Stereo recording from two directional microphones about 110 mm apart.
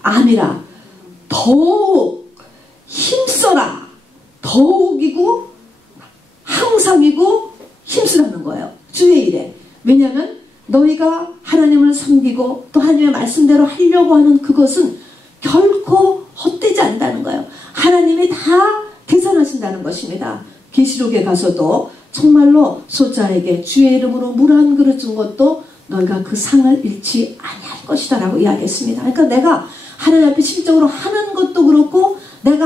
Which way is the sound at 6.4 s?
15° right (ahead or behind).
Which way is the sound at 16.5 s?
15° right (ahead or behind).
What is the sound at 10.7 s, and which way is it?
A woman's voice, 15° right (ahead or behind).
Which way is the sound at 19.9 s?
15° right (ahead or behind).